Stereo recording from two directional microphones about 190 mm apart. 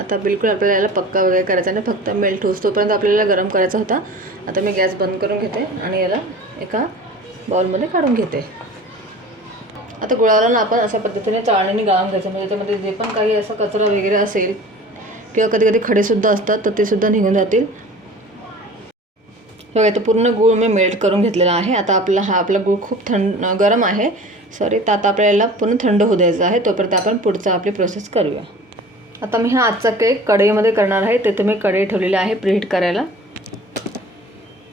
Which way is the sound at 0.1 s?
45° right (ahead or behind).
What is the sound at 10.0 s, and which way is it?
A woman's voice, 45° right (ahead or behind).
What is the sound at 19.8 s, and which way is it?
Speech, 40° right (ahead or behind).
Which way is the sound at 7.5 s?
40° right (ahead or behind).